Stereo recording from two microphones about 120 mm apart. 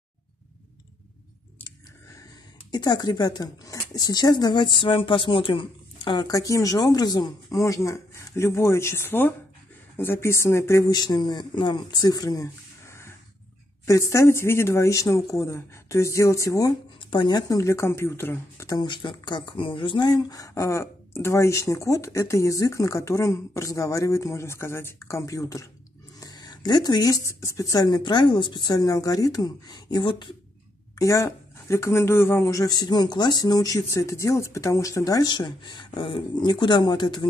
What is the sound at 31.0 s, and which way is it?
Speech, 25° left (ahead or behind).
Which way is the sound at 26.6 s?
35° left (ahead or behind).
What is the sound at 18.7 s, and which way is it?
Speech, 40° left (ahead or behind).